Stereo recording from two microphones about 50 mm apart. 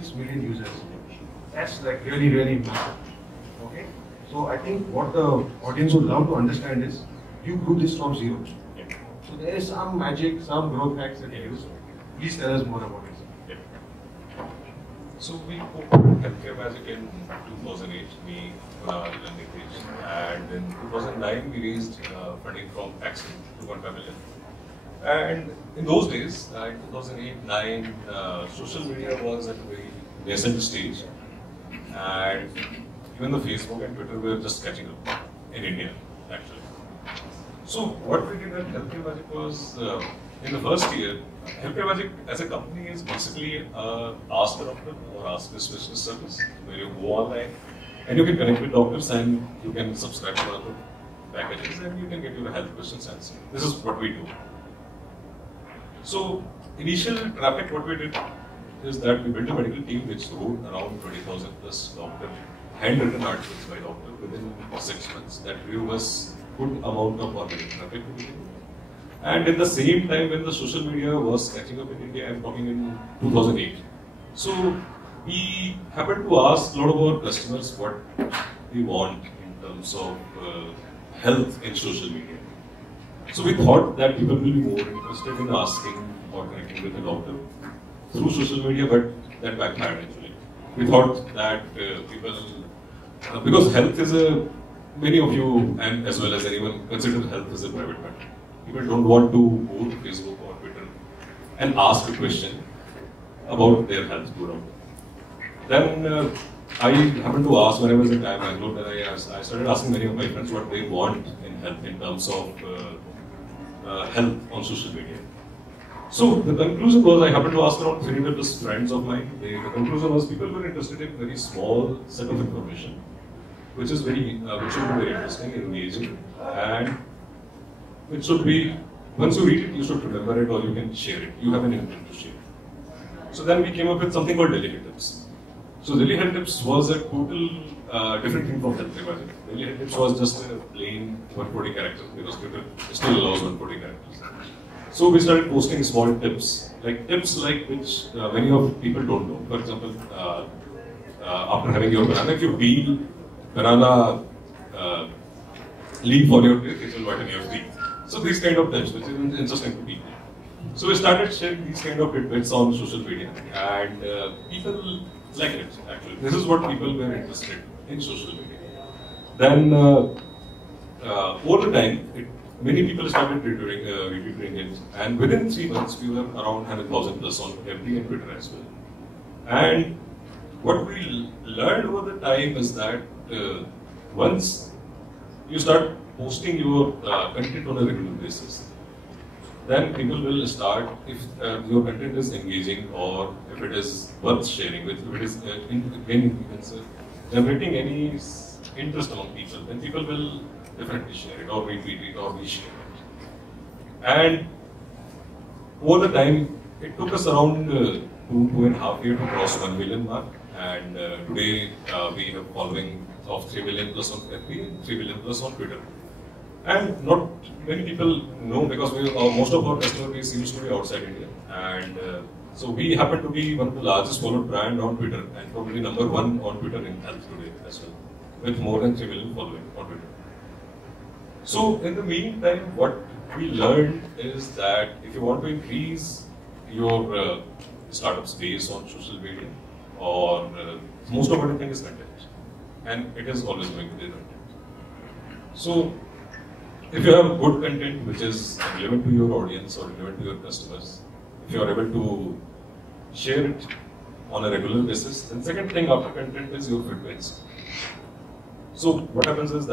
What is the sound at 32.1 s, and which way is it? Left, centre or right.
A man's voice, centre.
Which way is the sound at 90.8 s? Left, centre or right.
Right.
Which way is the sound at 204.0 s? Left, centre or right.
Right.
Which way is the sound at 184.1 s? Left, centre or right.
Right.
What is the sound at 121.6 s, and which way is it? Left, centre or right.
A man's voice, right.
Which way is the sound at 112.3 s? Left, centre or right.
Centre.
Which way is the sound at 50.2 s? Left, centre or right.
Centre.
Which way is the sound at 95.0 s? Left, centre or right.
Right.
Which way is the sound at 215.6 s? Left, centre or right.
Right.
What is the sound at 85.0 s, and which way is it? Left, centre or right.
Speech, right.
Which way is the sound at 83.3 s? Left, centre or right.
Right.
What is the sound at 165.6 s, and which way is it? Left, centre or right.
Speech, right.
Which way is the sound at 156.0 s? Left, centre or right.
Right.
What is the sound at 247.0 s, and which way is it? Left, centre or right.
A man's voice, right.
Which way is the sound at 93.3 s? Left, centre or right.
Right.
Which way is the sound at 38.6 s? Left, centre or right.
Centre.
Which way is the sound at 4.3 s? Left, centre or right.
Right.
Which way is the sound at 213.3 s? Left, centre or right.
Right.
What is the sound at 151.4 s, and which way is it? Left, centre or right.
A man's voice, right.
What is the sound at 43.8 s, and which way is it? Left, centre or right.
A man's voice, centre.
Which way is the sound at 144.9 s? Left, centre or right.
Right.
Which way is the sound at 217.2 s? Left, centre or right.
Right.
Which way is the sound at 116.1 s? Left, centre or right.
Right.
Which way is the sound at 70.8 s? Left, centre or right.
Right.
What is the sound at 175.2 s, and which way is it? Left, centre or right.
Speech, right.